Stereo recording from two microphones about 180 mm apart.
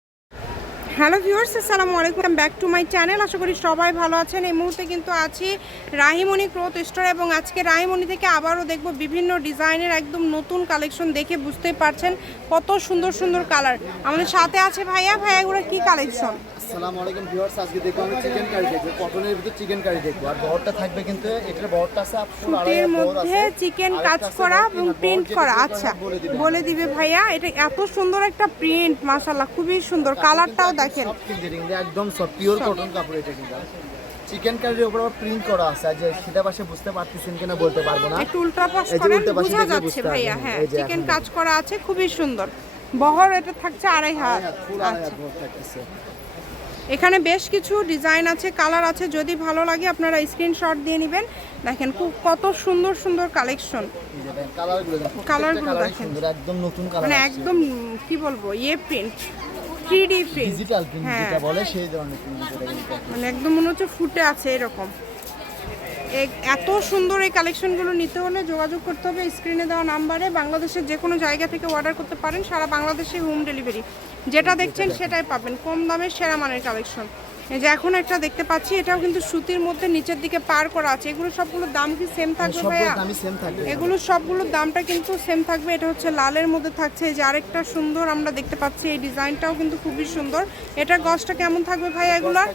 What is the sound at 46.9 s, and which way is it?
Speech, centre (ahead or behind).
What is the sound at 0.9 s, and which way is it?
A woman's voice, 5° right (ahead or behind).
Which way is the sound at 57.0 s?
10° right (ahead or behind).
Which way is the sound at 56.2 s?
30° right (ahead or behind).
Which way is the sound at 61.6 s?
25° right (ahead or behind).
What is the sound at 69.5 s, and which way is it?
Speech, 15° left (ahead or behind).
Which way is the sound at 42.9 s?
10° right (ahead or behind).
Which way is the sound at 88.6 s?
10° right (ahead or behind).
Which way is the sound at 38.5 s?
15° left (ahead or behind).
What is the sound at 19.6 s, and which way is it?
A woman's voice, 10° right (ahead or behind).